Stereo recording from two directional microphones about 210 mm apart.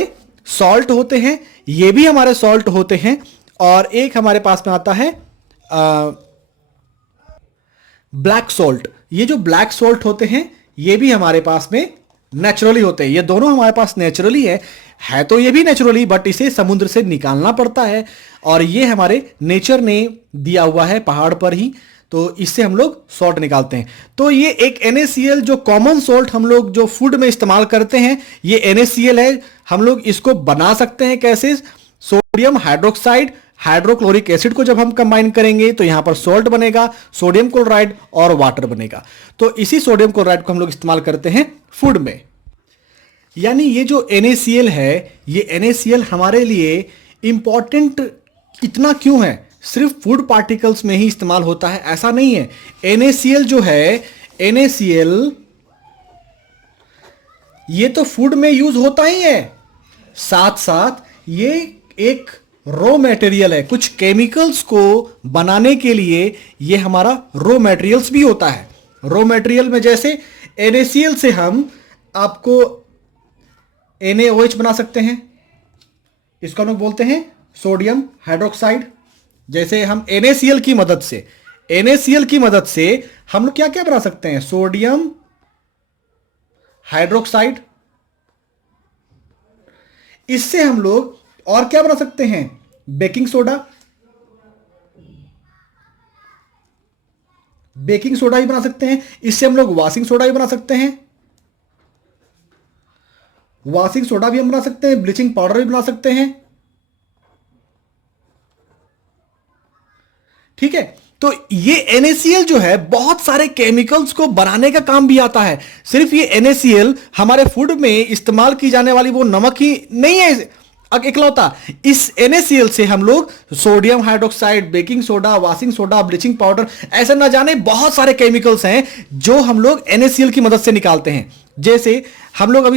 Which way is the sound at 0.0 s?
45° right (ahead or behind).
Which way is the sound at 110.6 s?
45° right (ahead or behind).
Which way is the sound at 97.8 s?
50° right (ahead or behind).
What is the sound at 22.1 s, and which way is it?
Speech, 45° right (ahead or behind).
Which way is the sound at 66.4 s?
40° right (ahead or behind).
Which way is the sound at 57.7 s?
45° right (ahead or behind).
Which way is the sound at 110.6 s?
45° right (ahead or behind).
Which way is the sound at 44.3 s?
35° right (ahead or behind).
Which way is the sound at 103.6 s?
50° right (ahead or behind).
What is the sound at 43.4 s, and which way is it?
Speech, 40° right (ahead or behind).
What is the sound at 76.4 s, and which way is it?
A man's voice, 50° right (ahead or behind).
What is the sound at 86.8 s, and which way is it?
A man's voice, 50° right (ahead or behind).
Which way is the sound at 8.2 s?
40° right (ahead or behind).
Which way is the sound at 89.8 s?
50° right (ahead or behind).